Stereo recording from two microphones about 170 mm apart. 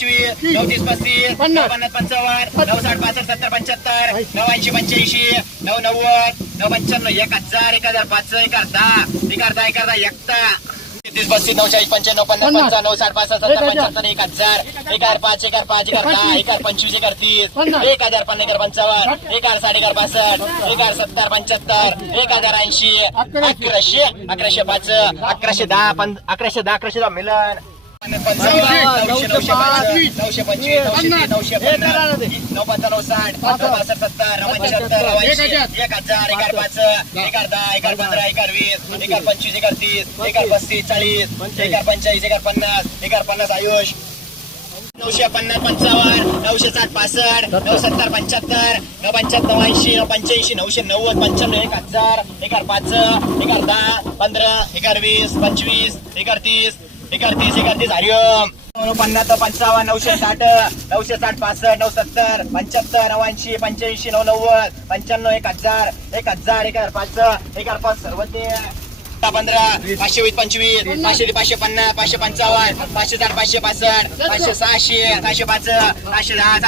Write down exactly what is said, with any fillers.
नवतीस पस्तीस पन्नास पंचावन्न नऊ साठ पासष्ट सत्तर पंच्याहत्तर नऊ ऐंशी पंच्याऐंशी नऊ नव्वद नऊ पंच्याण्णव एक हजार एक हजार पाचशे एक दहा एक अर्धा एक अर्धा एकता तीस पस्तीस नऊ चाळीस पंच्याण्णव पन्नास पंचावन्न नऊ साठ पासष्ट सत्तर पंच्याहत्तर एक हजार एक हजार पाच एक हजार पाच एक हजार दहा एक हजार पंचवीस एक हजार तीस एक हजार पन्नास एक हजार पंचावन्न एक हजार साठ एक हजार पासष्ट एक हजार सत्तर पंच्याहत्तर एक हजार ऐंशी अकराशे अकराशे पाच अकराशे दहा पण अकराशे दहा अकराशे दहा मिलन नऊशे नऊशे पाच नऊशे पंचवीस नऊशे पन्नास नऊ पंचा नऊ साठ पासष्ट सत्तर पंच्याहत्तर एक हजार एक हजार पाच एक हजार दहा एक हजार पंधरा एक हजार वीस एक हजार पंचवीस एक हजार तीस एक हजार पस्तीस चाळीस एक हजार पंचेचाळीस एक हजार पन्नास एक हजार पन्नास आयुष नऊशे पन्नास पंचावन्न नऊशे साठ पासष्ट नऊ सत्तर पंच्याहत्तर नऊ पंच्याहत्तर ऐंशी नऊ पंच्याऐंशी नऊशे नव्वद पंच्याण्णव एक हजार एक हजार पाच एक हजार दहा पंधरा एक हजार वीस पंचवीस एक हजार तीस एक हजार तीस एक हजार तीस हरिओम पन्नास पंचावन्न नऊशे साठ नऊशे साठ पासष्ट नऊ सत्तर पंच्याहत्तर नऊ ऐंशी पंच्याऐंशी नऊ नव्वद पंच्याण्णव एक हजार एक हजार एक हजार पाच एक हजार पाच सर्व ते पंधरा पाचशे वीस पंचवीस पाचशे पाचशे पन्नास पाचशे पंचावन्न पाचशे साठ पाचशे पासष्ट पाचशे सहाशे सहाशे पाच सहाशे दहा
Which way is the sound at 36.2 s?
50° left (ahead or behind).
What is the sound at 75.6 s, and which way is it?
Speech, 60° left (ahead or behind).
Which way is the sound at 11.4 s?
30° left (ahead or behind).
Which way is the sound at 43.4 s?
55° left (ahead or behind).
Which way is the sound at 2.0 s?
70° left (ahead or behind).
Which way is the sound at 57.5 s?
40° left (ahead or behind).